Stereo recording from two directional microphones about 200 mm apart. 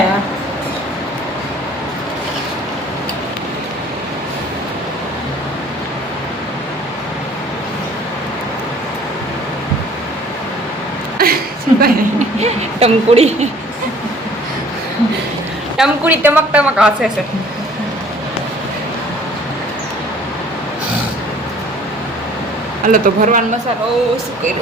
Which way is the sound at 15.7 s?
5° right (ahead or behind).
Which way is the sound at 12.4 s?
30° right (ahead or behind).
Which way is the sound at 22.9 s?
40° right (ahead or behind).